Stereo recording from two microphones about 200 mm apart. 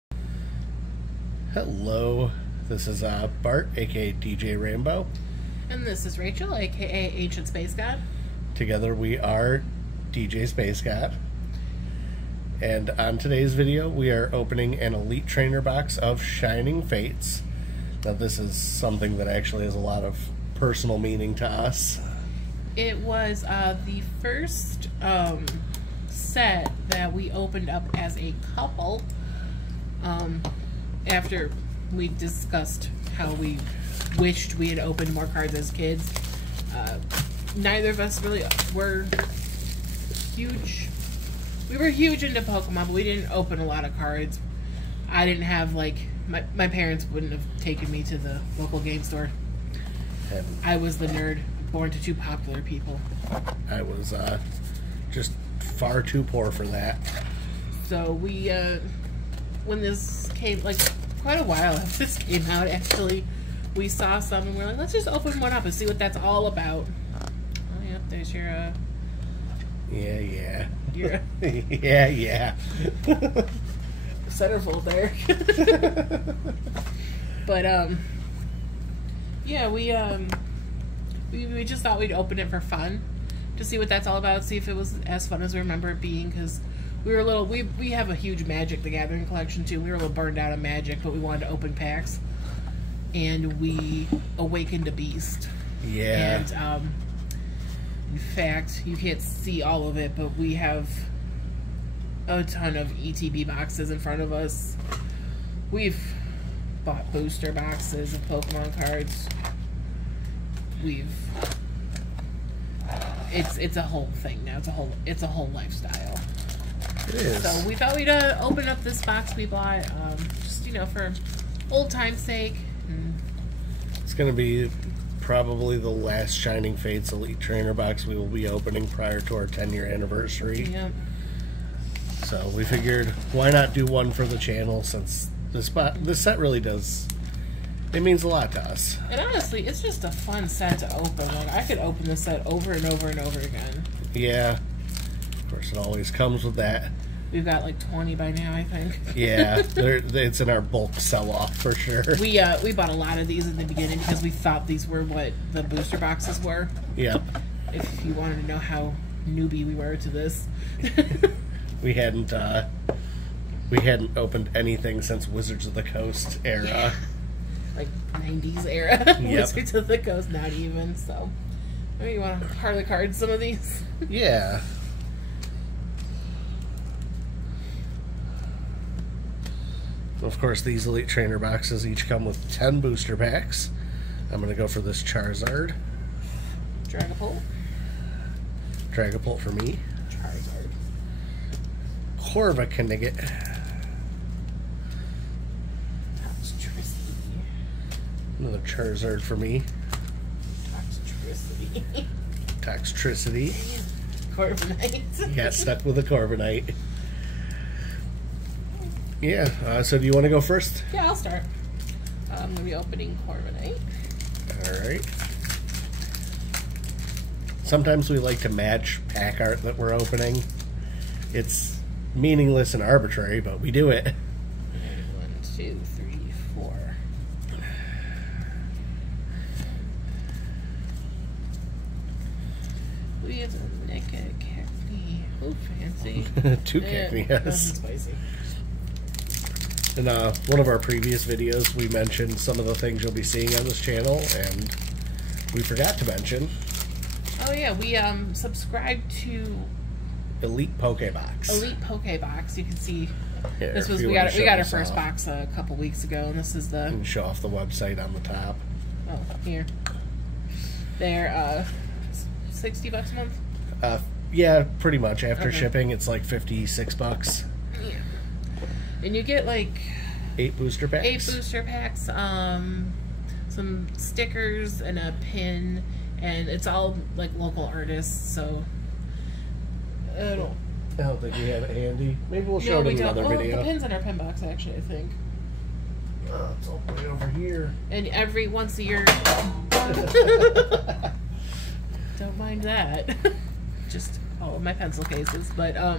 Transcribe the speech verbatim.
Hello, this is uh, Bart, aka D J Rainbow. And this is Rachel, aka Ancient Space God. Together we are D J Space God. And on today's video, we are opening an Elite Trainer box of Shining Fates. Now this is something that actually has a lot of personal meaning to us. It was uh, the first um, set that we opened up as a couple. Um, after we discussed how we wished we had opened more cards as kids. Uh, neither of us really were huge. We were huge into Pokemon, but we didn't open a lot of cards. I didn't have, like, my, my parents wouldn't have taken me to the local game store. And I was the nerd, born to two popular people. I was uh, just far too poor for that. So we, uh, when this came, like, quite a while after this came out, actually, we saw some and we're like, let's just open one up and see what that's all about. Oh, yeah, there's your, uh... Yeah, yeah. Your, yeah, yeah. Centerfold there. But, um... yeah, we, um... We, we just thought we'd open it for fun. To see what that's all about, see if it was as fun as we remember it being, because we were a little, we, we have a huge Magic the Gathering collection too. We were a little burned out of Magic, but we wanted to open packs. And we awakened a beast. Yeah. And, um, in fact, you can't see all of it, but we have a ton of E T B boxes in front of us. We've bought booster boxes of Pokemon cards. We've... It's it's a whole thing now. It's a whole it's a whole lifestyle. It is. So we thought we'd uh, open up this box we bought, um, just you know, for old time's sake. And it's gonna be probably the last Shining Fates Elite Trainer box we will be opening prior to our ten year anniversary. Yep. So we figured, why not do one for the channel, since this this set really does. It means a lot to us. And honestly, it's just a fun set to open. Like, I could open this set over and over and over again. Yeah. Of course, it always comes with that. We've got like twenty by now, I think. Yeah. It's in our bulk sell-off for sure. We uh, we bought a lot of these in the beginning because we thought these were what the booster boxes were. Yep. If you wanted to know how newbie we were to this. we hadn't, uh, we hadn't opened anything since Wizards of the Coast era. Yeah. Like nineties era. Yep. Wizards of the Coast, not even. So, oh, you want to hardly card some of these? Yeah. Of course, these Elite Trainer boxes each come with ten booster packs. I'm going to go for this Charizard. Dragapult. Dragapult for me. Charizard. Corviknight. Another Charizard for me. Toxtricity. Toxtricity. Corviknight. Yeah, stuck with a Corviknight. Yeah, uh, so do you want to go first? Yeah, I'll start. Uh, I'm going to be opening Corviknight. Alright. Sometimes we like to match pack art that we're opening. It's meaningless and arbitrary, but we do it. One, two, three, four. We have a naked Cacnea. Oh, fancy. Two Cacneas. Yeah, that's spicy. In uh, one of our previous videos, we mentioned some of the things you'll be seeing on this channel, and we forgot to mention. Oh yeah, we um subscribed to Elite Pokebox. Elite Pokebox. You can see Here, this was we got we got our first off. box a couple weeks ago, and this is the. You can show off the website on the top. Oh, here. They're uh. sixty bucks a month? Uh, yeah, pretty much. After okay. shipping, it's like fifty-six bucks. Yeah. And you get like eight booster packs. Eight booster packs, um, some stickers and a pin, and it's all like local artists. So I don't. I don't think we have it handy. Maybe we'll show no, it in another well, video. The pin's in our pin box, actually. I think. Oh, it's all the way over here. And every once a year. Don't mind that. Just all of my pencil cases, but um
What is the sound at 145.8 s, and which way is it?
Speech, 35° right (ahead or behind).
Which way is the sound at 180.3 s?
60° right (ahead or behind).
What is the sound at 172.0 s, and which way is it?
A woman's voice, 55° left (ahead or behind).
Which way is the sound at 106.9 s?
55° left (ahead or behind).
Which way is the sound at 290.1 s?
60° left (ahead or behind).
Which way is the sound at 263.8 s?
40° right (ahead or behind).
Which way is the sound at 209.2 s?
50° right (ahead or behind).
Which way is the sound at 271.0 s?
55° left (ahead or behind).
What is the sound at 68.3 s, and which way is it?
Vehicle, 60° left (ahead or behind).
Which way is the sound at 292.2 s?
55° left (ahead or behind).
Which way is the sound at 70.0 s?
35° right (ahead or behind).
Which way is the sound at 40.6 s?
55° left (ahead or behind).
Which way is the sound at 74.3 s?
55° left (ahead or behind).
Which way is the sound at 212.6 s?
50° left (ahead or behind).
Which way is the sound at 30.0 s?
55° left (ahead or behind).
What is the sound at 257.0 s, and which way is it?
Speech, 40° right (ahead or behind).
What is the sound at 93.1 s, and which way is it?
Speech, 60° left (ahead or behind).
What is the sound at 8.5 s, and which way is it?
Speech, 40° right (ahead or behind).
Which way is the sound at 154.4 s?
55° left (ahead or behind).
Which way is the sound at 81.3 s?
55° left (ahead or behind).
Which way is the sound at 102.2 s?
55° left (ahead or behind).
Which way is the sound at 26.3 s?
60° left (ahead or behind).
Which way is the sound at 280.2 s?
50° left (ahead or behind).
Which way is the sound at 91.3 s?
55° left (ahead or behind).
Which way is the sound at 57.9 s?
55° left (ahead or behind).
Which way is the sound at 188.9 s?
60° right (ahead or behind).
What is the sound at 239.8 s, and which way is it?
Speech, 45° right (ahead or behind).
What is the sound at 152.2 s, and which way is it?
Speech, 60° left (ahead or behind).